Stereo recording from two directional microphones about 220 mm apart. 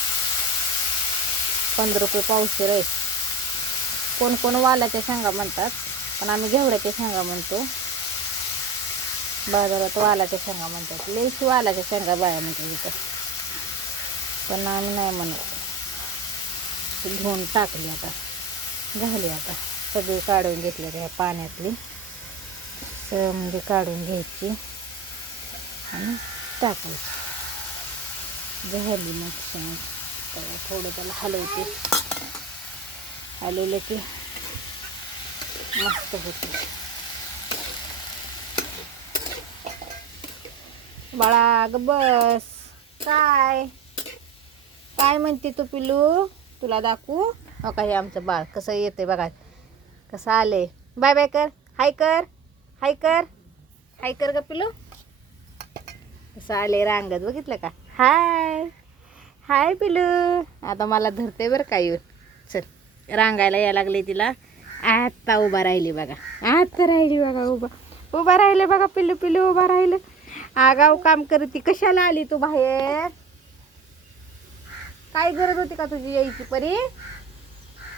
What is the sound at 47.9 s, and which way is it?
A woman's voice, 5° left (ahead or behind).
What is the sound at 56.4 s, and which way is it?
A woman's voice, 15° left (ahead or behind).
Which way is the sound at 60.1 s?
15° left (ahead or behind).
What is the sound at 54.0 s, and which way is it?
A woman's voice, 15° left (ahead or behind).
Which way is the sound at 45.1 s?
25° right (ahead or behind).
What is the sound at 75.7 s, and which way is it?
Speech, 15° left (ahead or behind).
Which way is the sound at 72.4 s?
10° left (ahead or behind).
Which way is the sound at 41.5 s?
90° right.